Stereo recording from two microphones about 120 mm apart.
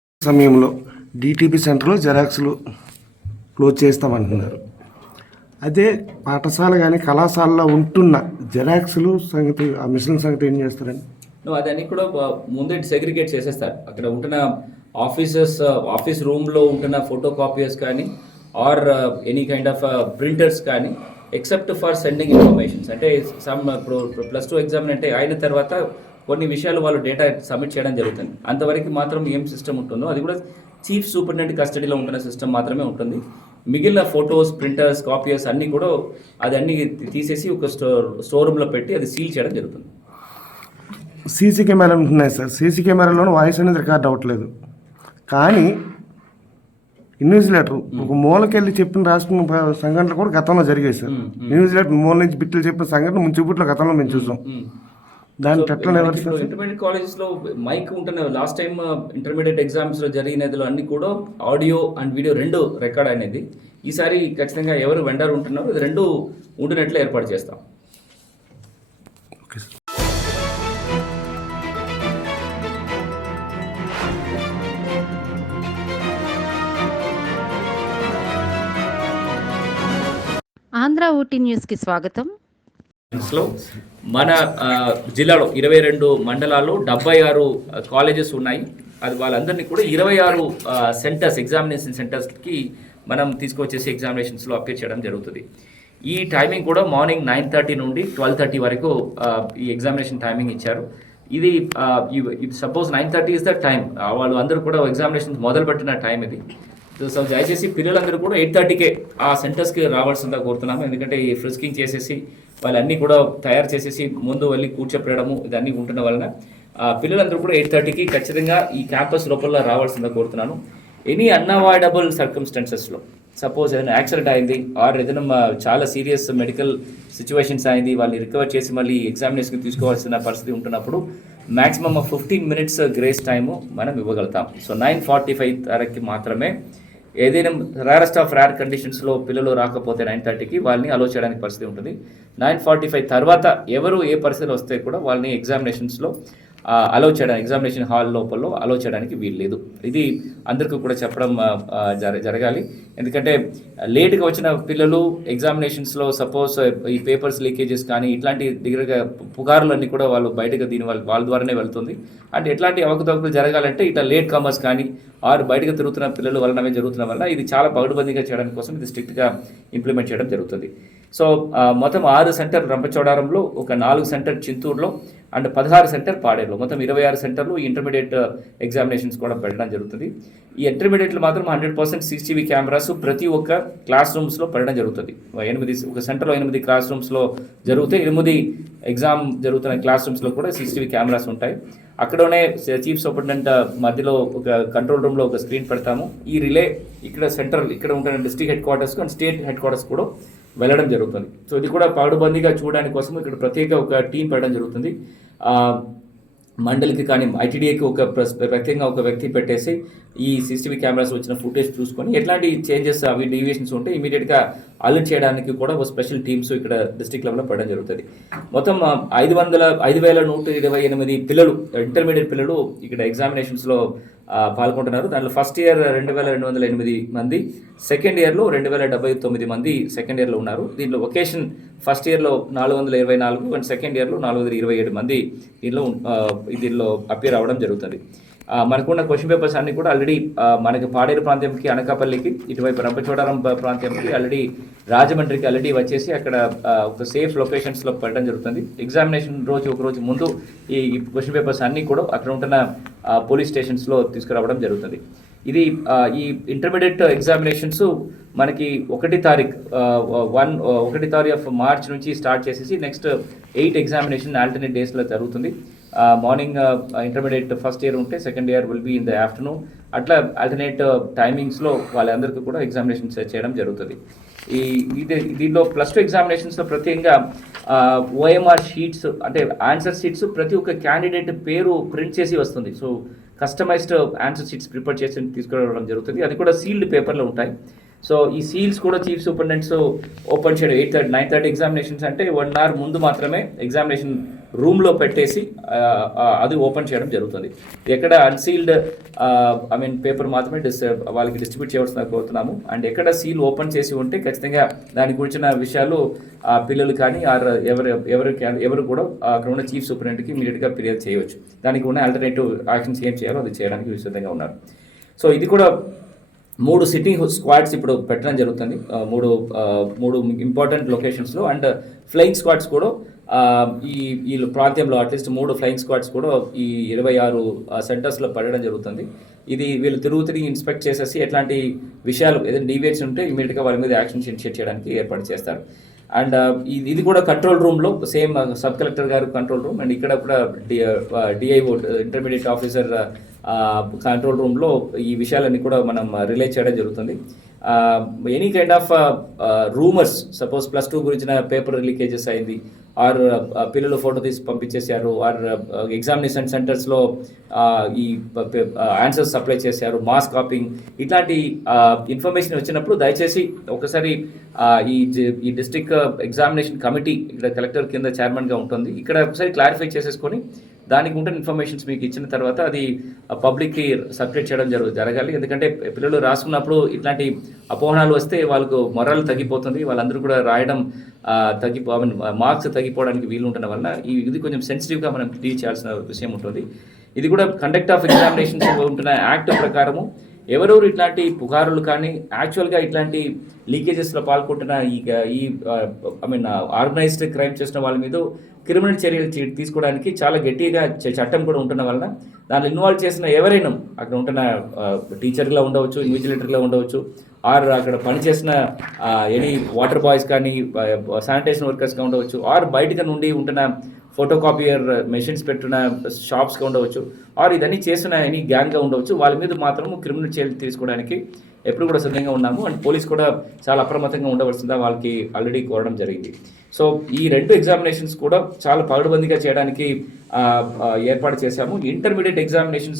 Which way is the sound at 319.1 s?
40° left (ahead or behind).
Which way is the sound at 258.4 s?
Centre (ahead or behind).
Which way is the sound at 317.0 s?
30° left (ahead or behind).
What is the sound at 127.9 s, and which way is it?
Speech, 30° left (ahead or behind).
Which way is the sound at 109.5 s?
35° left (ahead or behind).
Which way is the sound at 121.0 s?
30° left (ahead or behind).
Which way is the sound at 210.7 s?
35° left (ahead or behind).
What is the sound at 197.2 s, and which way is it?
Speech, 20° left (ahead or behind).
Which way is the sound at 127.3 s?
20° left (ahead or behind).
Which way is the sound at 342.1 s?
30° left (ahead or behind).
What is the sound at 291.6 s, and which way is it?
Speech, 25° left (ahead or behind).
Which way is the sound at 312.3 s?
30° left (ahead or behind).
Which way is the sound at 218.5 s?
40° left (ahead or behind).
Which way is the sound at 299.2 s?
35° left (ahead or behind).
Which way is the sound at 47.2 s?
15° left (ahead or behind).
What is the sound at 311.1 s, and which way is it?
Speech, 50° left (ahead or behind).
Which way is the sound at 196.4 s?
10° left (ahead or behind).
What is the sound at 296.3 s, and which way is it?
Speech, 35° left (ahead or behind).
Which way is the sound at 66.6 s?
30° left (ahead or behind).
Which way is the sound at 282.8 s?
Centre (ahead or behind).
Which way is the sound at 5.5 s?
20° left (ahead or behind).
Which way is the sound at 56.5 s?
30° left (ahead or behind).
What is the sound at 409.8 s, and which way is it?
A man's voice, 30° left (ahead or behind).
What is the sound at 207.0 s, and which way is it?
Speech, 30° left (ahead or behind).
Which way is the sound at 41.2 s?
20° left (ahead or behind).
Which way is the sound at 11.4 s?
30° left (ahead or behind).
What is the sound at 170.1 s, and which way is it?
Speech, 15° left (ahead or behind).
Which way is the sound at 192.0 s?
10° left (ahead or behind).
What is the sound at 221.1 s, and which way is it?
Speech, 25° left (ahead or behind).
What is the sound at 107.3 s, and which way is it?
Speech, 50° left (ahead or behind).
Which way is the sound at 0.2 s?
15° left (ahead or behind).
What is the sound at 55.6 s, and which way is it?
Speech, 20° left (ahead or behind).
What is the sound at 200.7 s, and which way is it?
A man's voice, 30° left (ahead or behind).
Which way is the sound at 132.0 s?
25° left (ahead or behind).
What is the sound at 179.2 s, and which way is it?
Speech, 20° left (ahead or behind).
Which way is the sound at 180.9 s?
10° left (ahead or behind).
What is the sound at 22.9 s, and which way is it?
A man's voice, 30° left (ahead or behind).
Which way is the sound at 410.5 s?
25° left (ahead or behind).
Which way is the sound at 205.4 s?
35° left (ahead or behind).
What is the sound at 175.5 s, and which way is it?
Speech, 5° left (ahead or behind).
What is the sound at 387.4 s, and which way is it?
A man's voice, 5° left (ahead or behind).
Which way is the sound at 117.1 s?
30° left (ahead or behind).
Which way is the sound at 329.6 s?
30° left (ahead or behind).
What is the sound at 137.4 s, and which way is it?
Speech, 10° left (ahead or behind).